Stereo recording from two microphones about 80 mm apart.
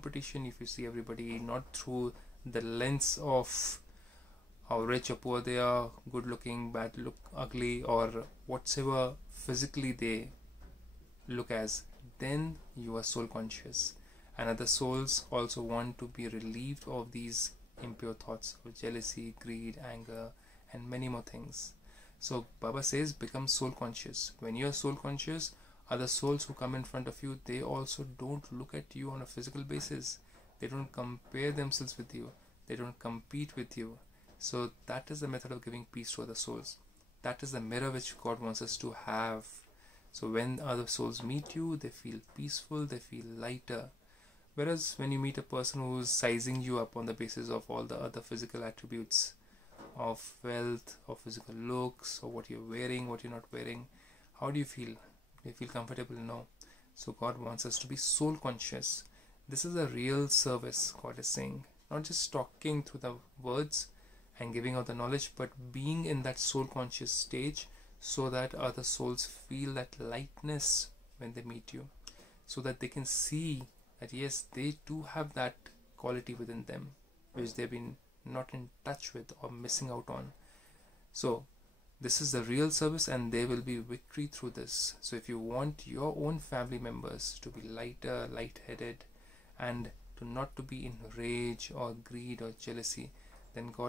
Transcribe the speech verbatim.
competition, if you see everybody not through the lens of how rich or poor they are, good looking, bad look, ugly, or whatsoever physically they look as, then you are soul conscious. And other souls also want to be relieved of these impure thoughts of jealousy, greed, anger, and many more things. So Baba says, become soul conscious. When you are soul conscious, other souls who come in front of you, they also don't look at you on a physical basis. They don't compare themselves with you. They don't compete with you. So that is the method of giving peace to other souls. That is the mirror which God wants us to have. So when other souls meet you, they feel peaceful, they feel lighter. Whereas when you meet a person who is sizing you up on the basis of all the other physical attributes of wealth, or physical looks, or what you're wearing, what you're not wearing, how do you feel? Do you feel comfortable? No. So God wants us to be soul conscious. This is a real service, God is saying. Not just talking through the words and giving out the knowledge, but being in that soul conscious stage so that other souls feel that lightness when they meet you. So that they can see that yes, they too have that quality within them, which they've been not in touch with or missing out on. So this is the real service, and there will be victory through this. So if you want your own family members to be lighter, light-headed, and to not to be in rage or greed or jealousy, then God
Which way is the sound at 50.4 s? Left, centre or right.
Left.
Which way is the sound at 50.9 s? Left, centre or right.
Centre.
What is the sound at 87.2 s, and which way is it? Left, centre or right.
Speech, centre.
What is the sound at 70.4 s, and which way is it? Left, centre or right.
Speech, centre.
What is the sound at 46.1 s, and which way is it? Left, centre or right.
Speech, centre.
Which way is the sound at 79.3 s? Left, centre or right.
Centre.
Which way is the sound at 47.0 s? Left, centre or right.
Centre.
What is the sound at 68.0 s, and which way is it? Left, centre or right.
Speech, centre.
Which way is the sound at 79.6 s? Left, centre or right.
Centre.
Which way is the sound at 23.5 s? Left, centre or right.
Centre.